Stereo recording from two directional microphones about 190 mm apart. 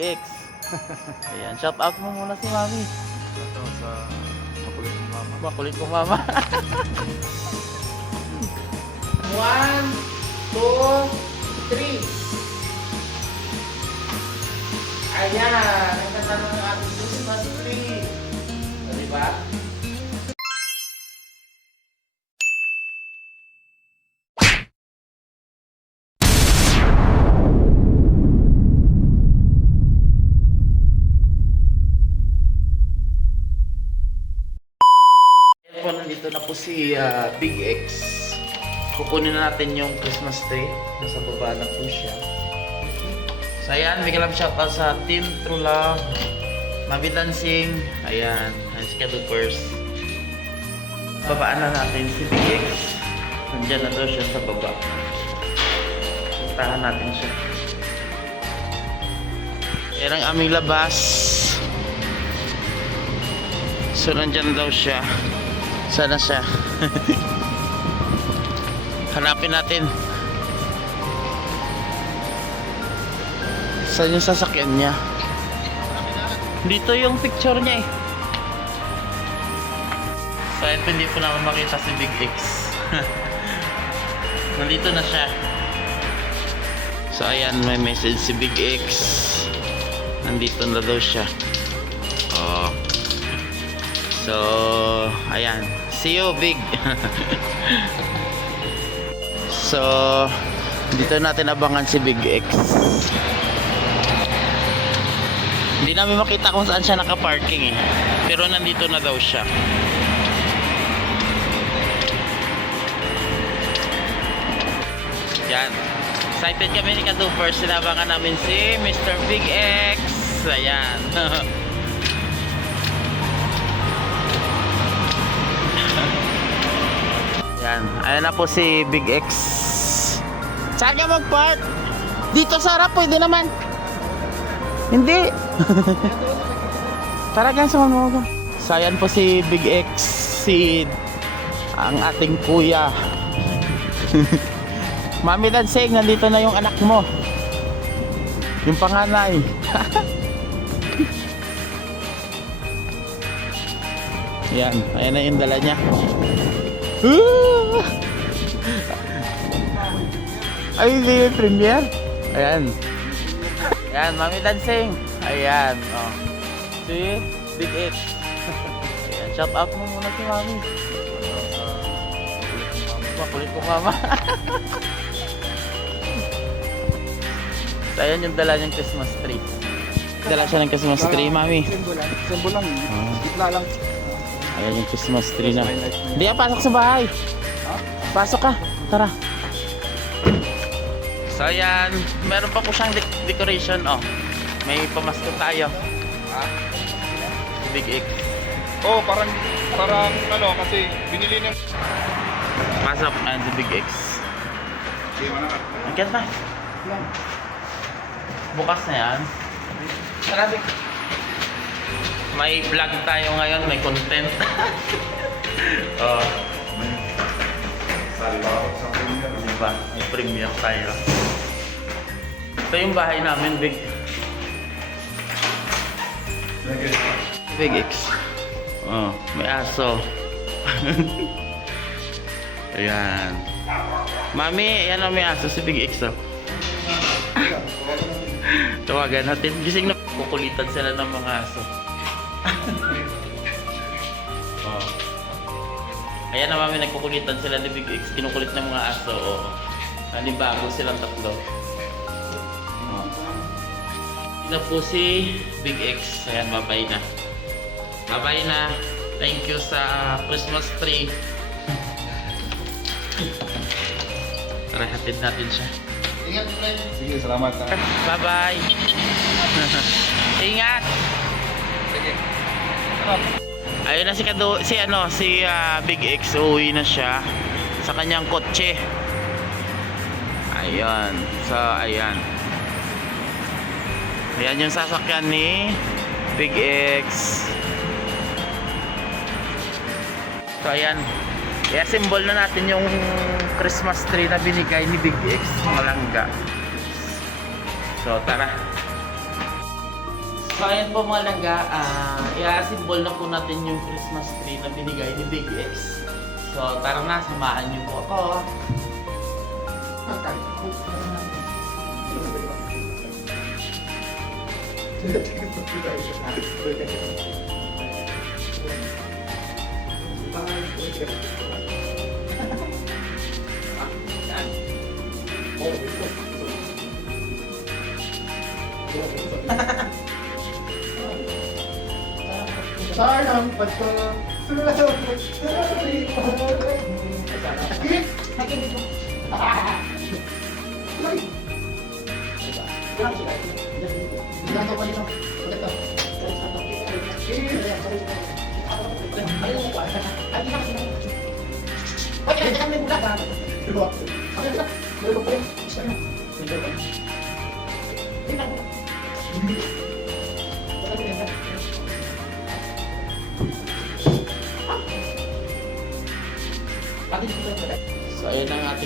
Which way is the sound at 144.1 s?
15° right (ahead or behind).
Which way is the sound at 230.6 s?
5° right (ahead or behind).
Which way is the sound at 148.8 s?
25° right (ahead or behind).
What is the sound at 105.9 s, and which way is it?
Speech, 25° right (ahead or behind).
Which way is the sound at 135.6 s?
25° right (ahead or behind).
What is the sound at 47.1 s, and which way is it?
Speech, 10° right (ahead or behind).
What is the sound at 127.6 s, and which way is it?
Speech, 10° right (ahead or behind).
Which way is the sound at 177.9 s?
5° right (ahead or behind).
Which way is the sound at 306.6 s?
5° right (ahead or behind).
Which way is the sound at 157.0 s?
30° right (ahead or behind).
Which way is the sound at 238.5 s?
5° right (ahead or behind).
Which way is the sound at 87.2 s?
5° right (ahead or behind).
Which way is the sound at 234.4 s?
10° right (ahead or behind).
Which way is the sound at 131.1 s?
40° right (ahead or behind).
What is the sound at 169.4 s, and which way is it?
Speech, centre (ahead or behind).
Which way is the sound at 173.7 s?
5° right (ahead or behind).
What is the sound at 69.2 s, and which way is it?
Speech, 5° right (ahead or behind).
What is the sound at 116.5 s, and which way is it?
Speech, 5° right (ahead or behind).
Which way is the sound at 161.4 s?
10° right (ahead or behind).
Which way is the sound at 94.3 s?
5° right (ahead or behind).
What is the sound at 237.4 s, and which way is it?
Music, 5° right (ahead or behind).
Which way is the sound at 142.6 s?
25° right (ahead or behind).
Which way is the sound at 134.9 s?
10° right (ahead or behind).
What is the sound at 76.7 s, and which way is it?
Speech, 10° left (ahead or behind).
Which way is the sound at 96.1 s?
Centre (ahead or behind).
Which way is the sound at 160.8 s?
20° right (ahead or behind).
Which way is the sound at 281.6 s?
10° left (ahead or behind).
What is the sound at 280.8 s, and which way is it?
Speech, 25° left (ahead or behind).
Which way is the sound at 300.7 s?
5° right (ahead or behind).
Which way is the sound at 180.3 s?
30° right (ahead or behind).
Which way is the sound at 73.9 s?
25° right (ahead or behind).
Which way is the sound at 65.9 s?
20° right (ahead or behind).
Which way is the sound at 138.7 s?
25° right (ahead or behind).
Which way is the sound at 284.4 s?
Centre (ahead or behind).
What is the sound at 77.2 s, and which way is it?
Speech, 25° left (ahead or behind).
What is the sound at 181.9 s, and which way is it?
Speech, 10° right (ahead or behind).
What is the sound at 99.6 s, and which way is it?
Speech, 15° right (ahead or behind).